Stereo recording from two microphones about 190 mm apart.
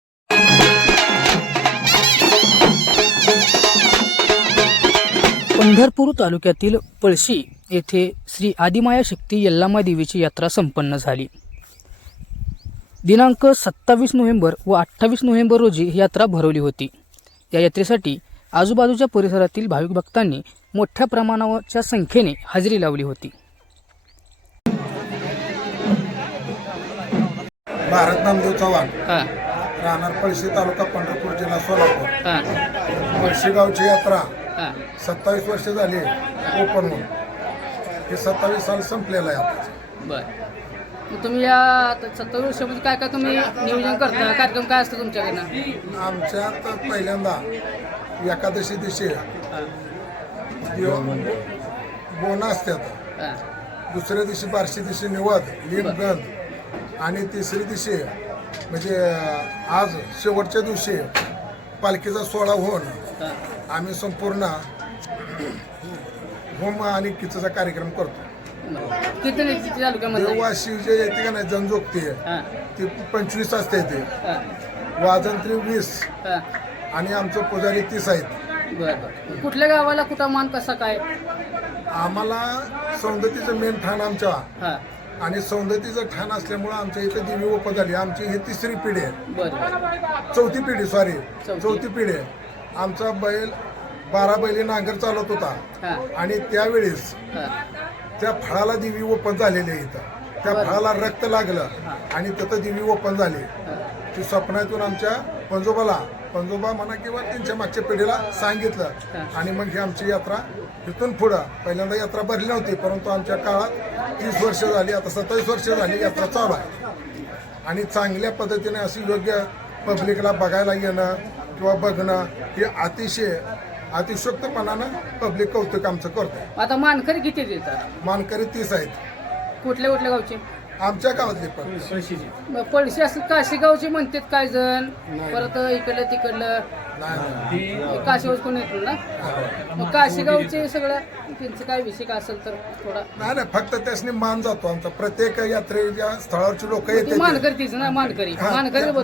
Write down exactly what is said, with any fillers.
पंढरपूर तालुक्यातील पळशी येथे श्री आदिमाया शक्ती यल्लामा देवीची यात्रा संपन्न झाली। दिनांक सत्तावीस नोव्हेंबर व अठ्ठावीस नोव्हेंबर रोजी ही यात्रा भरवली होती। या यात्रेसाठी आजूबाजूच्या परिसरातील भाविक भक्तांनी मोठ्या प्रमाणाच्या संख्येने हजेरी लावली होती। भारत नामदेव चव्हाण राहणार पळशी तालुका पंढरपूर जिल्हा सोलापूर। पळशी गावची यात्रा सत्तावीस वर्ष झाली ओपन होऊन, हे सत्तावीस साल संपलेलं आहे। बर, मग तुम्ही या सत्तावीस वर्षामध्ये काय काय तुम्ही नियोजन करता, कार्यक्रम काय असतं तुमच्याकडनं? आमच्यात पहिल्यांदा एकादशी दिवशी बोना असतात, दुसऱ्या दिवशी बारशी दिवशी निवद लिपगंध आणि तिसरी दिवशी म्हणजे आज शेवटच्या दिवशी पालखीचा सोहळा होऊन आम्ही संपूर्ण होम आणि किचचा कार्यक्रम करतो। देववाशी जे येते का नाही जनजोगती ती पंचवीस असते, ते वाजंत्री वीस आणि आमचं पुजारी तीस आहेत। कुठल्या गावाला कुठं मान कसा काय? आम्हाला सौंदतीचं मेन ठाण आमच्या आणि सौंदतीचं ठाण असल्यामुळं आमच्या इथे देवी ओपन झाली। आमची ही तिसरी पिढी आहे, चौथी पिढी सॉरी चौथी पिढी आहे। आमचा बैल बारा बैली नांगर चालत होता आणि त्यावेळेस त्या फळाला देवी ओपन झालेली आहे। इथं त्या फळाला रक्त लागलं आणि तिथं देवी ओपन झाली। ती स्वप्नातून आमच्या पंजोबाला पंजोबा म्हणा किंवा त्यांच्या मागच्या पिढीला सांगितलं आणि मग ही आमची यात्रा इथून पुढं पहिल्यांदा यात्रा भरली नव्हती, परंतु आमच्या काळात तीस वर्ष झाली, आता सत्तावीस वर्ष झाली यात्रा चालू आहे। आणि चांगल्या पद्धतीने अशी योग्य पब्लिकला बघायला येणं किंवा बघणं हे अतिशय अतिशयोक्तपणानं पब्लिक कौतुक आमचं करतो। आता मानकरी किती देतात? मानकरी तीस आहेत। कुठल्या कुठल्या गावचे? आमच्या गावातले पण पळशी असं काशी गावचे म्हणतात काय जण, परत इकडलं तिकडलं काशीवर कोण येतो ना, मग काशी गावचे सगळं त्यांचं काय विषय असेल तर थोडा नाही नाही फक्त त्यासनी मान जातो आमचा। प्रत्येक यात्रेच्या स्थळावरची लोक येतात मानकरी तीच ना, मानकरी मानकरी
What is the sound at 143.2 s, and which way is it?
Speech, centre (ahead or behind).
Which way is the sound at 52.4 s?
5° left (ahead or behind).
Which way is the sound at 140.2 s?
Centre (ahead or behind).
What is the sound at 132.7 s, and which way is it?
Speech, centre (ahead or behind).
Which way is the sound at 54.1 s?
5° left (ahead or behind).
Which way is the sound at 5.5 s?
10° left (ahead or behind).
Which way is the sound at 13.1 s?
5° left (ahead or behind).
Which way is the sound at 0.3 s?
Centre (ahead or behind).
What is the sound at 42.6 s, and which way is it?
A man's voice, centre (ahead or behind).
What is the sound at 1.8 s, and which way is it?
Music, 25° left (ahead or behind).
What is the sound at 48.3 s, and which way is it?
A man's voice, 5° left (ahead or behind).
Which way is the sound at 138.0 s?
Centre (ahead or behind).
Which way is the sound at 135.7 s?
55° right (ahead or behind).